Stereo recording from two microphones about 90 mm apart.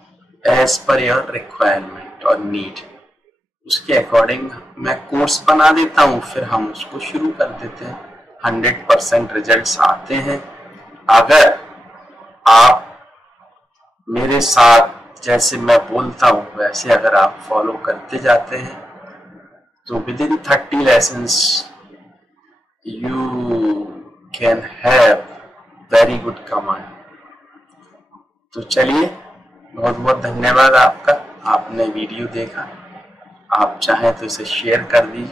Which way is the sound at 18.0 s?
5° right (ahead or behind).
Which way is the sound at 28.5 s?
Centre (ahead or behind).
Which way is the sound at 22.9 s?
Centre (ahead or behind).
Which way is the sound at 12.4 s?
Centre (ahead or behind).